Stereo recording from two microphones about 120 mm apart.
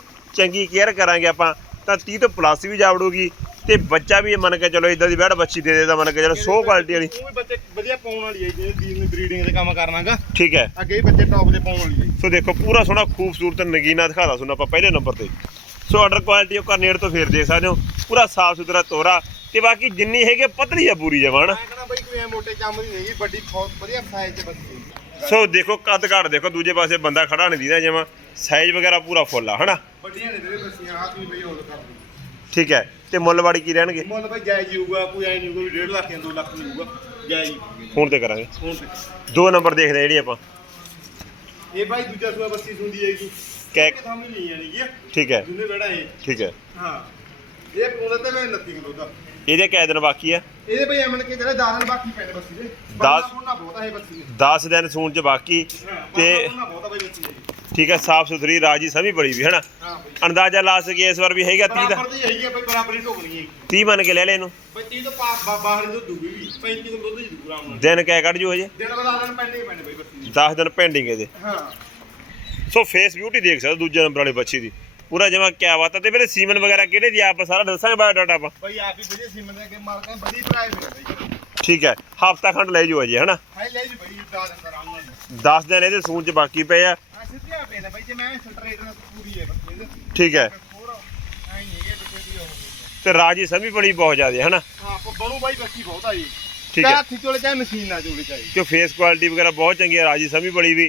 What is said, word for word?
ਚੰਗੀ ਕੇਅਰ ਕਰਾਂਗੇ ਆਪਾਂ ਤਾਂ तीस ਤੋਂ ਪਲੱਸ ਵੀ ਜਾ ਵੜੂਗੀ ਤੇ ਬੱਚਾ ਵੀ ਮੰਨ ਕੇ ਚਲੋ ਇਦਾਂ ਦੀ ਵੈੜ ਬੱਚੀ ਦੇ ਦੇ ਤਾਂ ਮੰਨ ਕੇ ਚਲੋ ਸੌ ਕੁਆਲਿਟੀ ਵਾਲੀ ਉਹ ਵੀ ਬੱਚੇ ਵਧੀਆ ਪਾਉਣ ਵਾਲੀ ਹੈ ਜੇ ਦੀ ਬਰੀਡਿੰਗ ਦੇ ਕੰਮ ਕਰਨਾਗਾ ਠੀਕ ਹੈ ਅੱਗੇ ਵੀ ਬੱਚੇ ਟੌਪ ਦੇ ਪਾਉਣ ਵਾਲੀ ਹੈ। ਸੋ ਦੇਖੋ ਪੂਰਾ ਸੋਹਣਾ ਖੂਬਸੂਰਤ ਨਗੀਨਾ ਦਿਖਾਦਾ ਤੁਹਾਨੂੰ ਆਪਾਂ ਪਹਿਲੇ ਨੰਬਰ ਤੇ। ਸੋ ਆਰਡਰ ਕੁਆਲਿਟੀ ਉਹ ਨੇੜ ਤੋਂ ਫੇਰ ਦੇਖ ਸਕਦੇ ਹੋ ਪੂਰਾ ਸਾਫ ਸੁਥਰਾ ਤੋਰਾ ਤੇ ਬਾਕੀ ਜਿੰਨੀ ਹੈਗੀ ਪਤਲੀ ਆ ਪੂਰੀ ਜਵਾਨ ਮੈਂ ਕਹਿੰਦਾ ਬਈ ਕੋਈ ਮੋਟੇ ਕੰਮ ਦੀ ਨਹੀਂ ਵੱਡੀ ਬਹੁਤ ਵਧੀਆ ਸਾਈਜ਼ ਚ ਬੱਚੀ। ਸੋ ਦੇਖੋ ਕੱਦ ਘਾਟ ਦੇਖੋ ਦੂਜੇ ਪਾਸੇ ਬੰਦਾ ਖੜਾ ਨਹੀਂ ਦੀਦਾ ਜਿਵੇਂ ਸਾਈਜ਼ ਵਗੈਰਾ ਪੂਰਾ ਫੁੱਲ ਆ ਹਨਾ ਵੱਡੀਆਂ ਨੇ ਵੀਰੇ ਬੱਸੀਆਂ ਆਪ ਵੀ ਬਈ ਹੋਲ ਕਰ ਠੀਕ ਹੈ ਤੇ ਮੁੱਲ ਕੀ ਰਹਿਣਗੇ ਮੁੱਲ ਬਈ ਜਾਇਜ਼ ਹੋਊਗਾ ਕੋਈ ਐ ਨਹੀਂ ਕੋਈ ਡੇਢ ਲੱਖ ਜਾਂ ਦੋ ਲੱਖ ਨਹੀਂ ਹੋਊਗਾ ਜਾਇਜ਼ ਫੋਨ ਤੇ ਕਰਾਂਗੇ ਫੋਨ ਤੇ। ਦੋ ਨੰਬਰ ਦੇਖਦੇ ਜਿਹੜੀ ਆਪਾਂ ਇਹ ਬਾਈ ਦੂਜਾ ਸੂਆ ਬੱਸੀ ਸੁੰਦੀ ਹੈ ਜੀ ਕੈਕ ਥਾਮੀ ਨਹੀਂ ਜਾਣੀ ਹੈ ਠੀਕ ਹੈ ਜਿੰਨੇ ਬੜਾ ਇਹ ਠੀਕ ਹੈ ਹਾਂ ਇਹ ਕੋਲ ਤੇ ਮੈਂ ਉਨੱਤੀ ਕਿਲੋ ਦਾ ਇਹਦੇ ਕਿੰਨੇ ਦਿਨ ਬਾਕੀ ਆ ਇਹਦੇ ਬਈ ਐਮਨ ਕੇ ਜਿਹੜੇ ਦਸ ਦਿਨ ਬਾਕੀ ਪੈਣੇ ਬੱਸੀ ਦੇ ਦਸ ਸੋਨਾ ਬਹੁਤ ਆ ਇਹ ਬੱਸੀ ਦੇ ਦਸ ਦਿਨ ਸੂਣ ਚ ਬਾਕੀ ਤੇ ਸੋਨਾ ਬਹੁਤ ਆ ਬਈ ਬੱਸੀ ਦੇ ठीक है साफ सुथरी राजी सभी बड़ी भी है ना हाँ अंदाजा ला सके इस बार भी है तीस तीस मन के ले ले दिन क्या कट जो दस दिन पेंडिंग है सो फेस ब्यूटी देख सकते दूजे नंबर वाली बच्ची की पूरा जमा क्या बात है फिर सीमन वगैरह किहड़े दी आप सारा दसांगे बायोडाटा आप भाई आप ही बढ़िया सीमन दे के मालक बड़ी प्राइस है ठीक है हफ्ता खंड ले जो अजे है ना ले जी भाई दस दिन आराम नाल दस दिन ਇਹਦੇ ਸੂਣ ਚ ਬਾਕੀ ਪਏ ਆ ठीक है ਤੇ ਰਾਜੀ ਸਮੀ ਬੜੀ ਬਹੁਤ ਜ਼ਿਆਦਾ ਹੈ ਨਾ ਹਾਂ ਬਣੂ ਬਾਈ ਬੱਚੀ ਬਹੁਤ ਆ ਜੀ ਠੀਕ ਹੈ ਹੱਥੀ ਚੋਲੇ ਚਾਹੇ ਮਸ਼ੀਨ ਨਾਲ ਚੋਲੇ ਚਾਹੇ ਕਿ ਫੇਸ ਕੁਆਲਿਟੀ ਵਗੈਰਾ ਬਹੁਤ ਚੰਗੀ ਹੈ ਰਾਜੀ ਸਮੀ ਬੜੀ ਵੀ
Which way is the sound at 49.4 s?
10° right (ahead or behind).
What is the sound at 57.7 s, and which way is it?
Speech, 10° right (ahead or behind).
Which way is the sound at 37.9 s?
15° right (ahead or behind).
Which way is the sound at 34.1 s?
25° right (ahead or behind).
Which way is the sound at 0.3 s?
10° right (ahead or behind).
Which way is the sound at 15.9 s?
10° right (ahead or behind).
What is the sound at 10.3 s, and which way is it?
Speech, 10° right (ahead or behind).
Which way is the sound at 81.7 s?
10° right (ahead or behind).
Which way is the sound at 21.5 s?
25° right (ahead or behind).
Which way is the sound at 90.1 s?
10° right (ahead or behind).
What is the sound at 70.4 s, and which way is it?
Speech, centre (ahead or behind).